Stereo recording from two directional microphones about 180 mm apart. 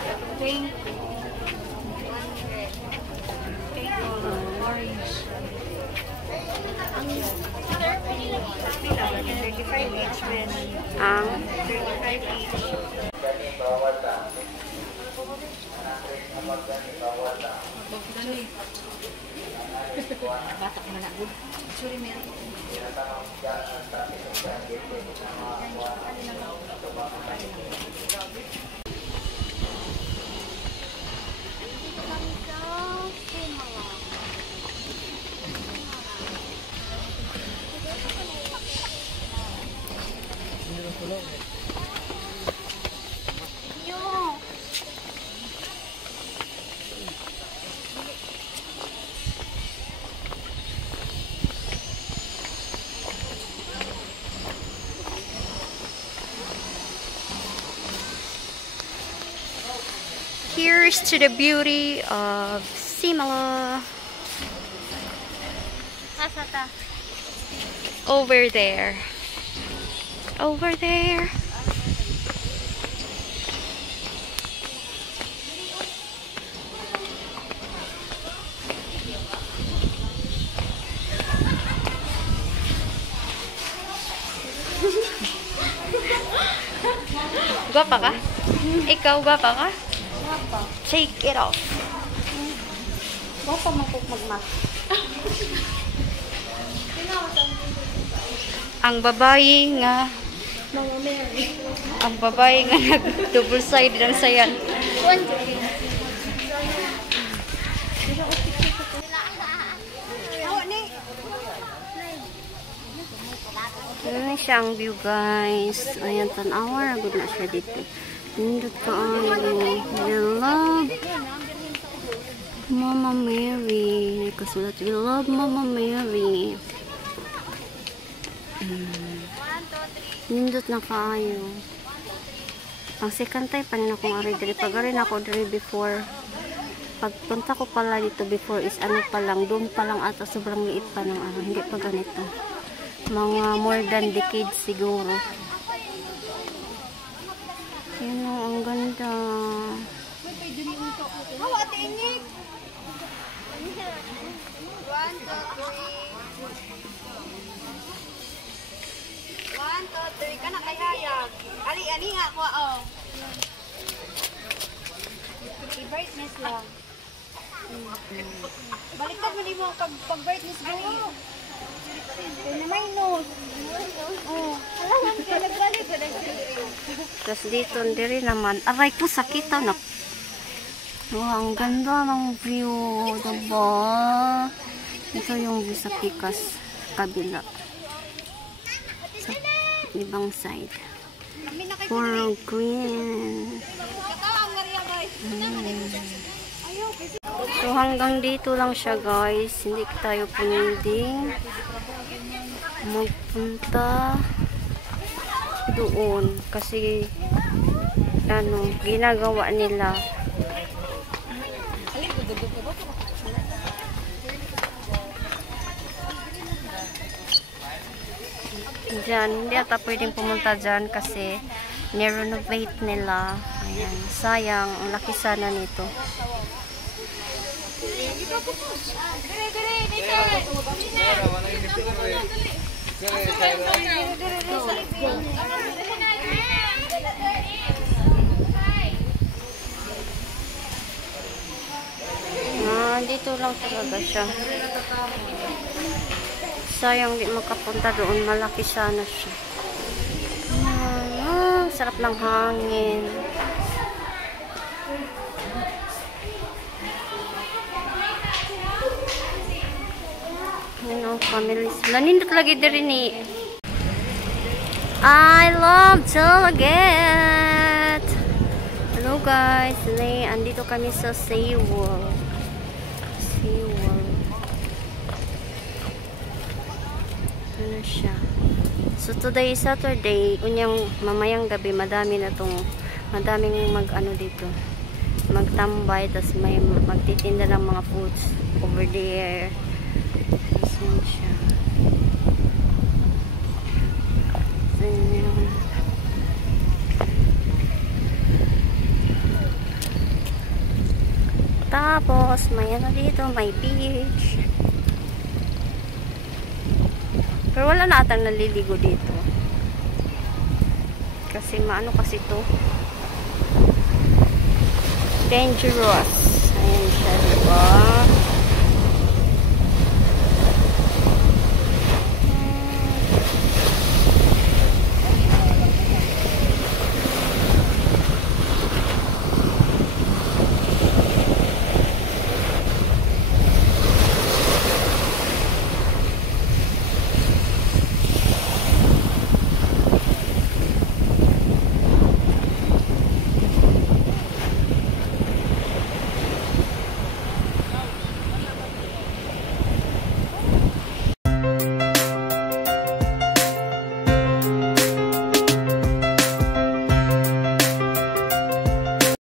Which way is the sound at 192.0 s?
Centre (ahead or behind).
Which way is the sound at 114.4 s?
10° right (ahead or behind).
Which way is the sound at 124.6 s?
20° right (ahead or behind).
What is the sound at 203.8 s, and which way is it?
Speech, 5° left (ahead or behind).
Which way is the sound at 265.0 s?
Centre (ahead or behind).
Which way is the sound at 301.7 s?
10° right (ahead or behind).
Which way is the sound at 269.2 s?
Centre (ahead or behind).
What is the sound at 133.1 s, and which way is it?
Speech, centre (ahead or behind).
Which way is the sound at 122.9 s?
20° right (ahead or behind).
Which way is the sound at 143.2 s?
10° left (ahead or behind).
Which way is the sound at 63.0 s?
5° right (ahead or behind).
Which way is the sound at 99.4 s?
20° right (ahead or behind).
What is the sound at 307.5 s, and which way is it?
Speech, 10° right (ahead or behind).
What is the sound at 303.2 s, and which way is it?
Speech, 5° right (ahead or behind).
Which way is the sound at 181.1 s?
5° left (ahead or behind).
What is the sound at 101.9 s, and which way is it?
Speech, 10° right (ahead or behind).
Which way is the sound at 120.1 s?
20° right (ahead or behind).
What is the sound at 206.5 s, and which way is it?
Speech, 20° right (ahead or behind).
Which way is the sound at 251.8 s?
5° left (ahead or behind).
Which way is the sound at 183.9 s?
20° right (ahead or behind).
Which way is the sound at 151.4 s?
25° left (ahead or behind).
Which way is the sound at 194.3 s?
45° right (ahead or behind).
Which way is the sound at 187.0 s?
10° right (ahead or behind).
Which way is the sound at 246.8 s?
20° right (ahead or behind).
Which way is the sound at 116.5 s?
15° left (ahead or behind).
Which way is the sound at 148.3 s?
15° left (ahead or behind).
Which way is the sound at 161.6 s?
10° right (ahead or behind).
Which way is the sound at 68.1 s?
5° left (ahead or behind).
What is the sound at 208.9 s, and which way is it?
Speech, 10° right (ahead or behind).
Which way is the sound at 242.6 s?
15° right (ahead or behind).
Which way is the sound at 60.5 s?
Centre (ahead or behind).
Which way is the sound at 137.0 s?
10° left (ahead or behind).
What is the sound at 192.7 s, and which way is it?
Speech, 10° right (ahead or behind).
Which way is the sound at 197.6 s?
5° left (ahead or behind).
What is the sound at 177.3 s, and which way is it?
Speech, 15° right (ahead or behind).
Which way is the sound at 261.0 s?
Centre (ahead or behind).